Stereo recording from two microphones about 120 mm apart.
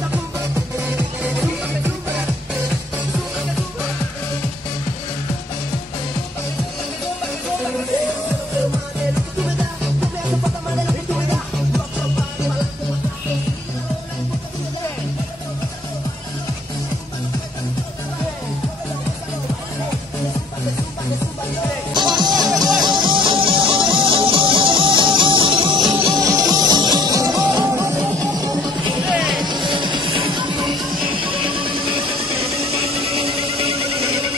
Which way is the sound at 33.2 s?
50° right (ahead or behind).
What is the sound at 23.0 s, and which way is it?
Music, 40° right (ahead or behind).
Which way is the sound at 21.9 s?
35° right (ahead or behind).